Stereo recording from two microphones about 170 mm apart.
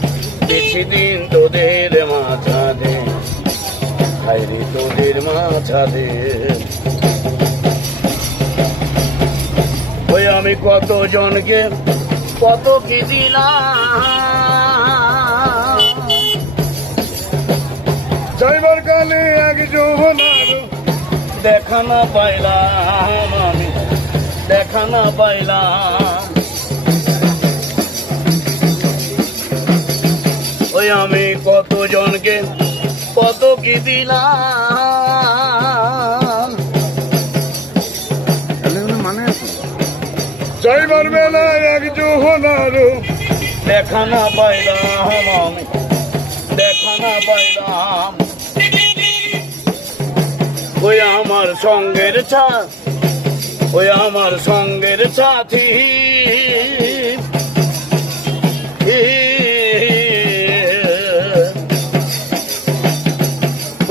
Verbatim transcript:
বেশি দিন তোদের মাঝাদে হায়রে তোদের মাঝাদে ওই আমি কত জনকে কত কি দিলাম যাইবার কালে একজন দেখা না পাইলাম আমি দেখা না পাইলাম ওই আমি কত জনকে কত কি দিলাম মানে যাইবার বেলায় একজন দেখা না পাইলাম আমি দেখা না পাইলাম ওই আমার সঙ্গের ছা ওই আমার সঙ্গের সাথী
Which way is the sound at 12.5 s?
20° right (ahead or behind).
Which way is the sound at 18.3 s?
30° right (ahead or behind).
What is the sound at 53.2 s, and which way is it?
Music, 20° right (ahead or behind).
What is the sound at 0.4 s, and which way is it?
Music, 20° right (ahead or behind).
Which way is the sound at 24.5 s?
25° right (ahead or behind).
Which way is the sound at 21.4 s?
30° right (ahead or behind).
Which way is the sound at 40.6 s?
5° right (ahead or behind).